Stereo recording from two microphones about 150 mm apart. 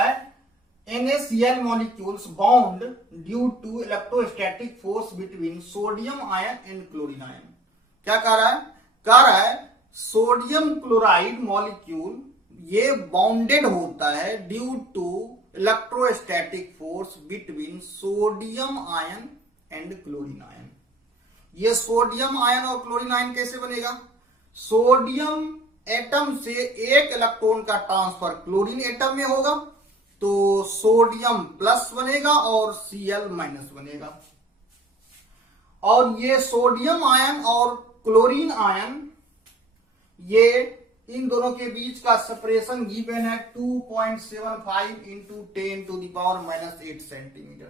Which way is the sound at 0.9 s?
Centre (ahead or behind).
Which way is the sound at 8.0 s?
15° right (ahead or behind).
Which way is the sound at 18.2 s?
15° right (ahead or behind).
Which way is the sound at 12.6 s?
15° right (ahead or behind).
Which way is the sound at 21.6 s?
15° right (ahead or behind).